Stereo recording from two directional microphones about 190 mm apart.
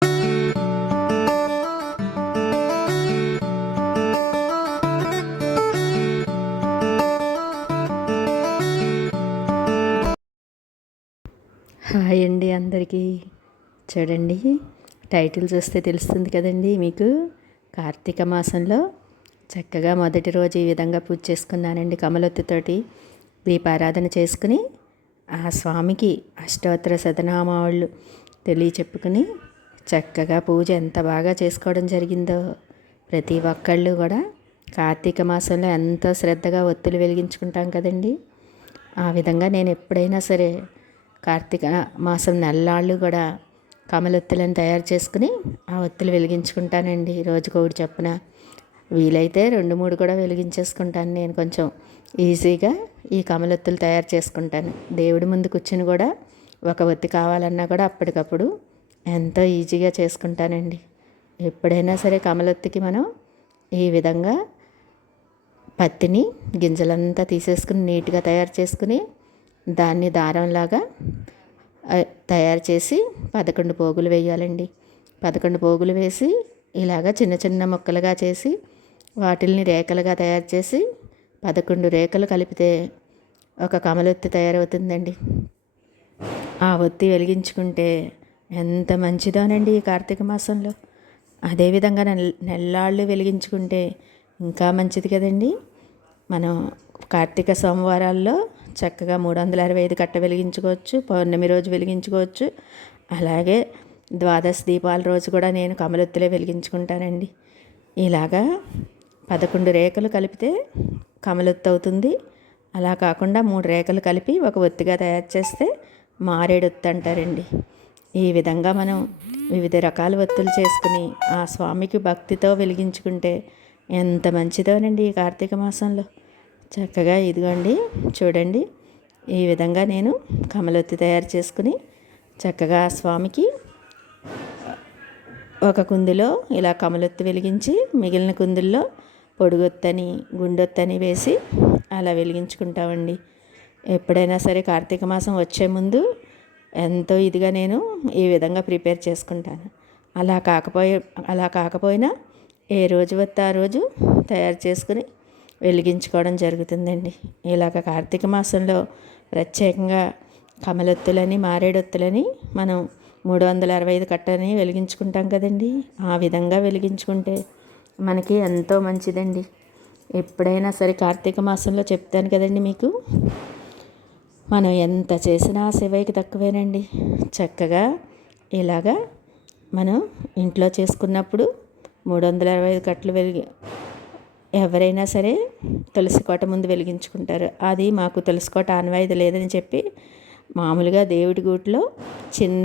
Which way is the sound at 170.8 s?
25° left (ahead or behind).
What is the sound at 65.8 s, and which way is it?
A woman's voice, 40° left (ahead or behind).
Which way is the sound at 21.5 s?
40° left (ahead or behind).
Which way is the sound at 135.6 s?
35° left (ahead or behind).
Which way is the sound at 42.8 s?
40° left (ahead or behind).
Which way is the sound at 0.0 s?
Centre (ahead or behind).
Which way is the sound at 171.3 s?
30° left (ahead or behind).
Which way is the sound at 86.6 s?
35° left (ahead or behind).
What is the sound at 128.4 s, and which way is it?
Speech, 35° left (ahead or behind).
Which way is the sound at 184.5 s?
35° left (ahead or behind).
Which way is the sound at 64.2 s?
40° left (ahead or behind).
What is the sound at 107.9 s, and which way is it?
A woman's voice, 40° left (ahead or behind).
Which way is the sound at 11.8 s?
40° left (ahead or behind).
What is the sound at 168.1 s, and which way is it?
Speech, 15° right (ahead or behind).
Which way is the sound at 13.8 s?
40° left (ahead or behind).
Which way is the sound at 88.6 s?
30° left (ahead or behind).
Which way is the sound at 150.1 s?
40° left (ahead or behind).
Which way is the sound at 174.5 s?
35° left (ahead or behind).